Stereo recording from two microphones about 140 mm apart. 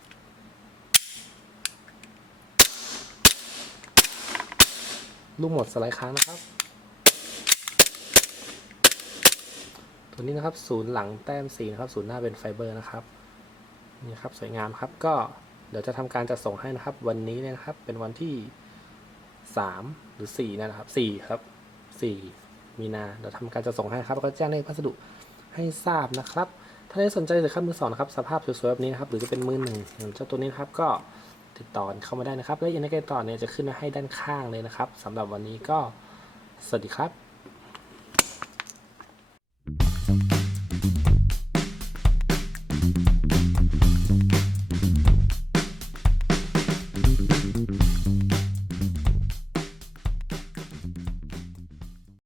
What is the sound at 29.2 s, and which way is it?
Speech, 15° right (ahead or behind).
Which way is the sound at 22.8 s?
Centre (ahead or behind).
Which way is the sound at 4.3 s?
10° right (ahead or behind).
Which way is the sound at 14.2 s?
10° right (ahead or behind).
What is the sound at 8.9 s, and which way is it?
Cap gun, centre (ahead or behind).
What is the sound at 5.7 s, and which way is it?
Speech, 10° right (ahead or behind).